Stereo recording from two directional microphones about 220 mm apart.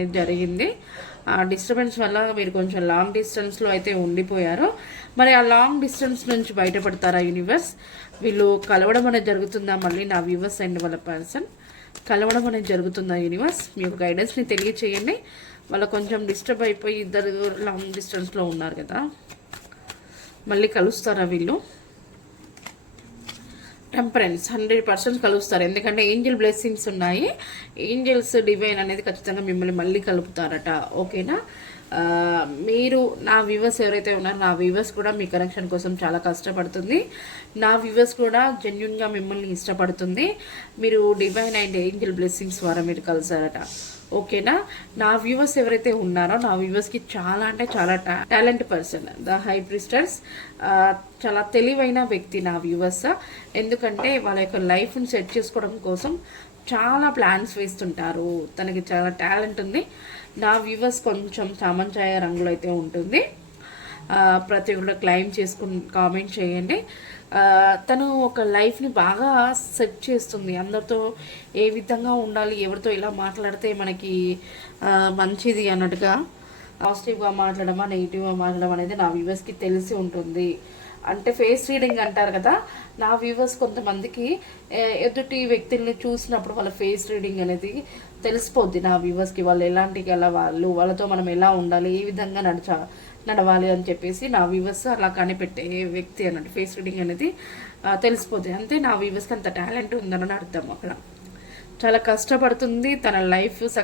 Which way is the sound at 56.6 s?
50° left (ahead or behind).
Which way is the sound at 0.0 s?
50° left (ahead or behind).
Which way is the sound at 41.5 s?
50° left (ahead or behind).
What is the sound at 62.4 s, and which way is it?
A woman's voice, 50° left (ahead or behind).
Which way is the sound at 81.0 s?
45° left (ahead or behind).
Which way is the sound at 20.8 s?
50° left (ahead or behind).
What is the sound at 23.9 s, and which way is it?
A woman's voice, 50° left (ahead or behind).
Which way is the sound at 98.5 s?
50° left (ahead or behind).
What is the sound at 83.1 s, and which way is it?
A woman's voice, 40° left (ahead or behind).